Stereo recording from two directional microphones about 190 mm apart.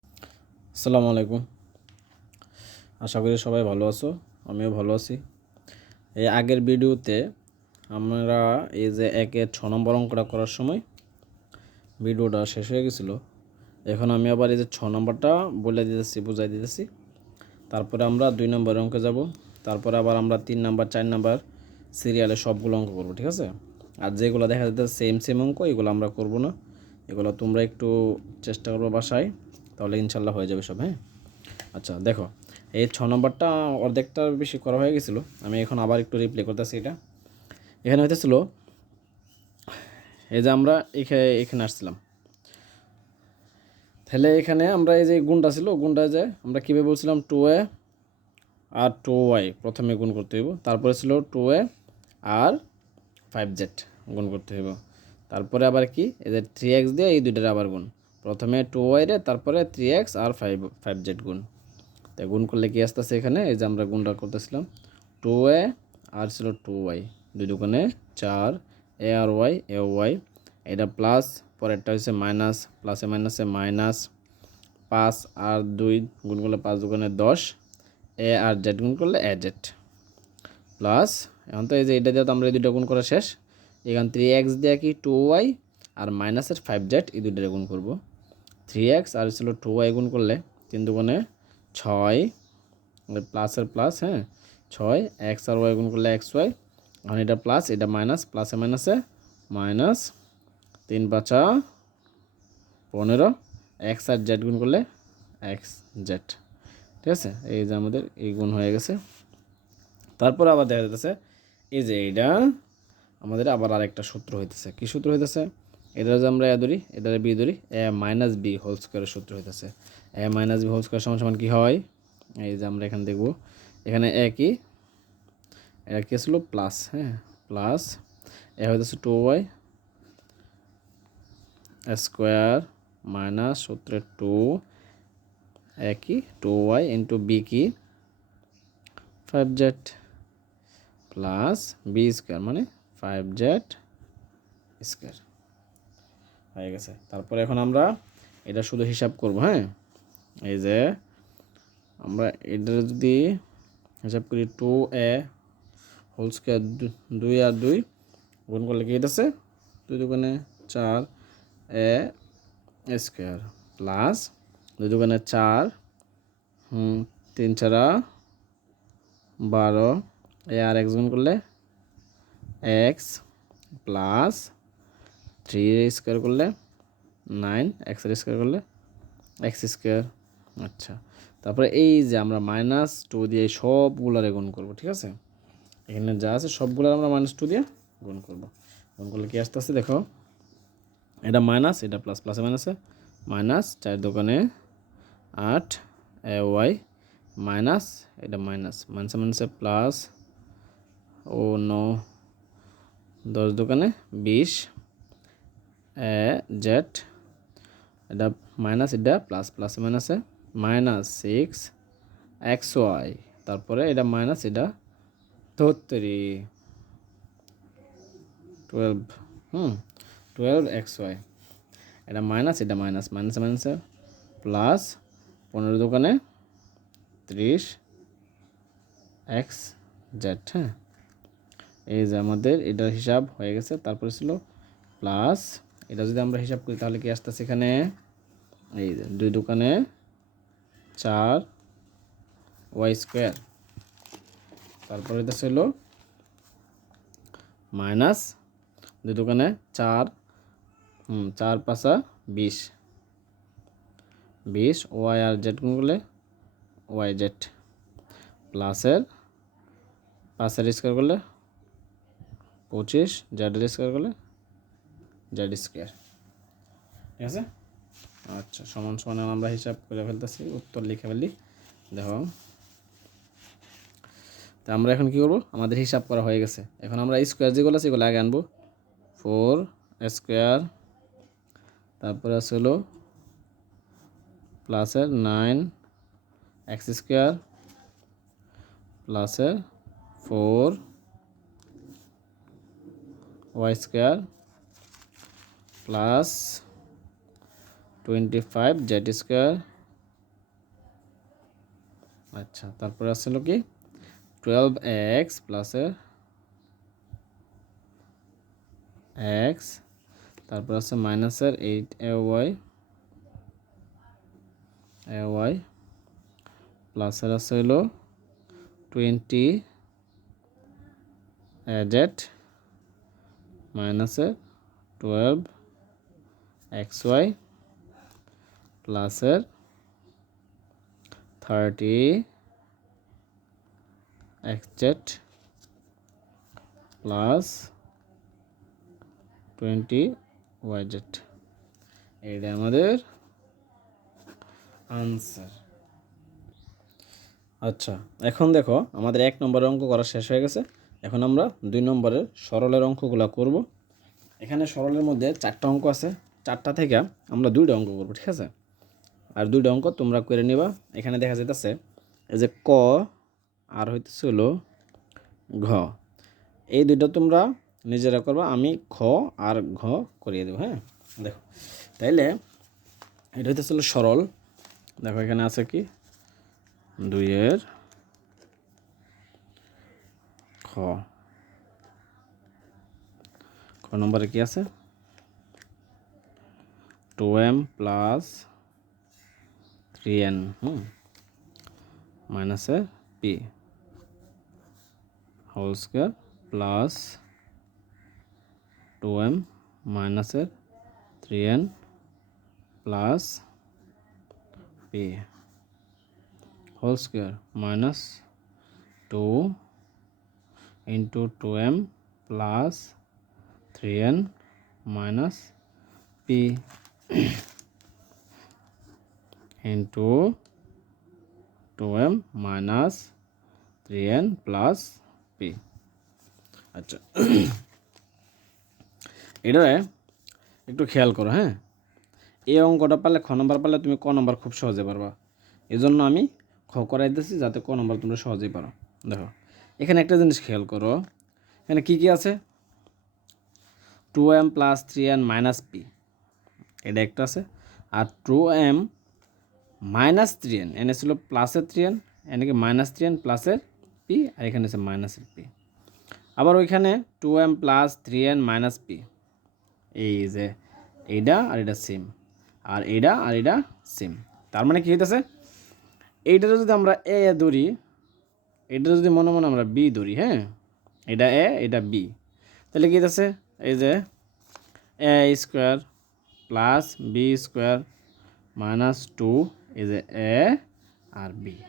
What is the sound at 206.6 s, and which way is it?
Speech, 45° right (ahead or behind).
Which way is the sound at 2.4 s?
40° right (ahead or behind).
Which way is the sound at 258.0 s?
50° right (ahead or behind).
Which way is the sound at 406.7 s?
45° right (ahead or behind).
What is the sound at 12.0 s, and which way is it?
Speech, 35° right (ahead or behind).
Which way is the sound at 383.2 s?
50° right (ahead or behind).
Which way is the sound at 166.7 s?
45° right (ahead or behind).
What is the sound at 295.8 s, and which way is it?
Speech, 50° right (ahead or behind).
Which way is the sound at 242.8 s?
45° right (ahead or behind).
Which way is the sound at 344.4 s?
40° right (ahead or behind).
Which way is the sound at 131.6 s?
45° right (ahead or behind).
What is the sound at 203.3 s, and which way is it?
Speech, 45° right (ahead or behind).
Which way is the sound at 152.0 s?
45° right (ahead or behind).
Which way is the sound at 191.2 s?
45° right (ahead or behind).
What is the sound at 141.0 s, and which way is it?
Speech, 40° right (ahead or behind).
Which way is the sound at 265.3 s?
45° right (ahead or behind).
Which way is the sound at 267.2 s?
45° right (ahead or behind).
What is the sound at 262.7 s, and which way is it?
Speech, 45° right (ahead or behind).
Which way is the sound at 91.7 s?
40° right (ahead or behind).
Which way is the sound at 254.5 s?
50° right (ahead or behind).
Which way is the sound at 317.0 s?
50° right (ahead or behind).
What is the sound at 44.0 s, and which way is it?
Speech, 40° right (ahead or behind).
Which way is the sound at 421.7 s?
50° right (ahead or behind).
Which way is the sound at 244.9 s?
45° right (ahead or behind).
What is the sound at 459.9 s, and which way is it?
Speech, 55° right (ahead or behind).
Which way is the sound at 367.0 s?
40° right (ahead or behind).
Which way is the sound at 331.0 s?
50° right (ahead or behind).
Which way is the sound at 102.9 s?
40° right (ahead or behind).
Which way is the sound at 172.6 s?
50° right (ahead or behind).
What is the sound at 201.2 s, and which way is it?
Speech, 40° right (ahead or behind).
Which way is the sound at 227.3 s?
45° right (ahead or behind).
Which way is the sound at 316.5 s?
50° right (ahead or behind).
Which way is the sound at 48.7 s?
40° right (ahead or behind).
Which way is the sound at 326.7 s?
50° right (ahead or behind).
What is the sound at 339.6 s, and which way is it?
Speech, 50° right (ahead or behind).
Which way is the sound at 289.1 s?
50° right (ahead or behind).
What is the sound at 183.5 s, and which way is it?
Speech, 40° right (ahead or behind).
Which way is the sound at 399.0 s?
50° right (ahead or behind).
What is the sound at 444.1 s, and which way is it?
Speech, 55° right (ahead or behind).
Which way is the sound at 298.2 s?
50° right (ahead or behind).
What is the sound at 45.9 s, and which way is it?
Speech, 40° right (ahead or behind).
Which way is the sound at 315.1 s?
45° right (ahead or behind).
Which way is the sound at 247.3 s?
50° right (ahead or behind).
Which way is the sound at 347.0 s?
30° right (ahead or behind).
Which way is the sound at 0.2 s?
30° right (ahead or behind).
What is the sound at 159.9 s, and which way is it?
Speech, 55° right (ahead or behind).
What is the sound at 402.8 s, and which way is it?
Speech, 50° right (ahead or behind).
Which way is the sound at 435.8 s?
50° right (ahead or behind).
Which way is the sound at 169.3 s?
50° right (ahead or behind).